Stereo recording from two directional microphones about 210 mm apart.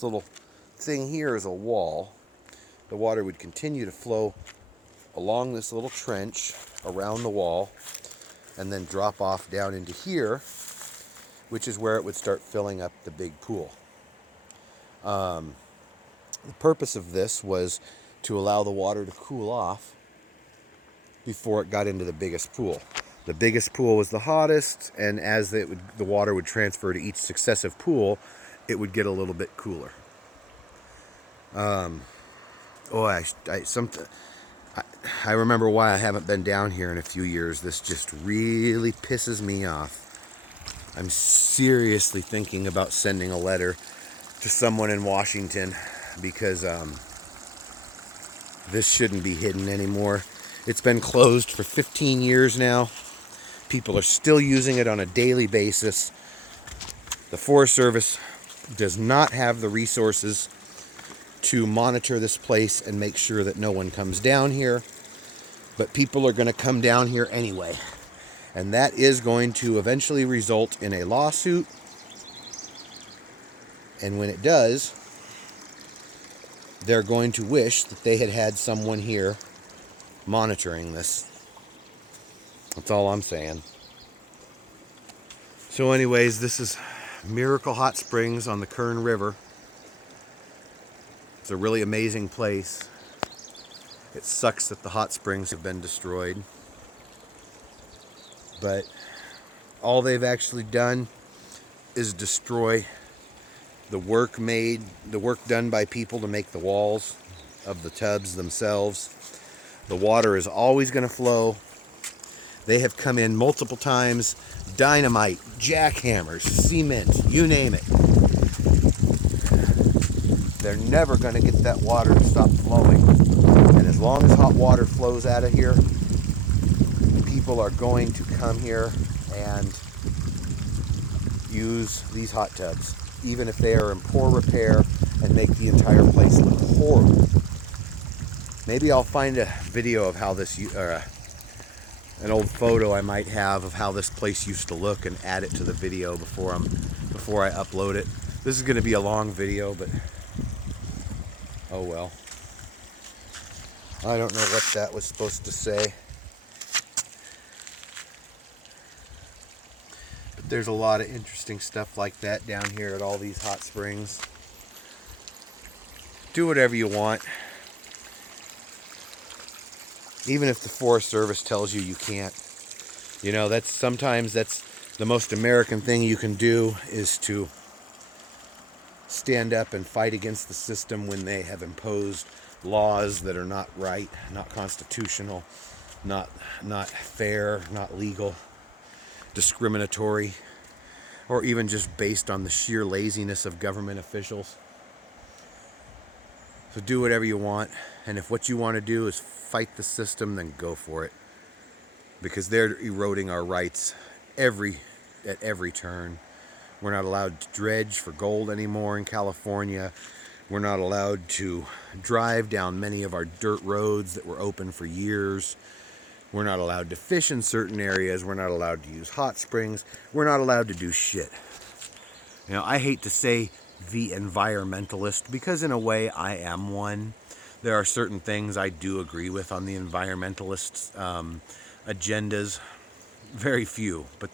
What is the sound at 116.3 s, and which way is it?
Speech, 20° left (ahead or behind).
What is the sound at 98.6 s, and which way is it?
Speech, 20° right (ahead or behind).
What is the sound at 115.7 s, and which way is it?
Speech, 35° left (ahead or behind).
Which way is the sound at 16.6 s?
20° right (ahead or behind).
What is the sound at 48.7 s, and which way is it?
Speech, 20° left (ahead or behind).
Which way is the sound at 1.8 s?
Centre (ahead or behind).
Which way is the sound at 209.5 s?
15° right (ahead or behind).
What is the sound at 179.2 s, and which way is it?
Speech, 15° right (ahead or behind).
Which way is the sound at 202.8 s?
5° right (ahead or behind).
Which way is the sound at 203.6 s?
20° right (ahead or behind).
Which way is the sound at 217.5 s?
5° right (ahead or behind).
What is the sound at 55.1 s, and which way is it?
Speech, 15° right (ahead or behind).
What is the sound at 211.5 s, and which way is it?
Speech, 20° right (ahead or behind).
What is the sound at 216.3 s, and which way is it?
Speech, 30° right (ahead or behind).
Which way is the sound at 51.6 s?
25° left (ahead or behind).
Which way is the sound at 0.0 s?
Centre (ahead or behind).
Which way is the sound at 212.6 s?
20° right (ahead or behind).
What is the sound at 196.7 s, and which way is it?
Speech, 30° right (ahead or behind).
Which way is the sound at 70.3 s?
20° right (ahead or behind).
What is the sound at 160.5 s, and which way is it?
Speech, 5° left (ahead or behind).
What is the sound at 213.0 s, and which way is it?
Speech, 10° right (ahead or behind).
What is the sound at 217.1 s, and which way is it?
Speech, 20° right (ahead or behind).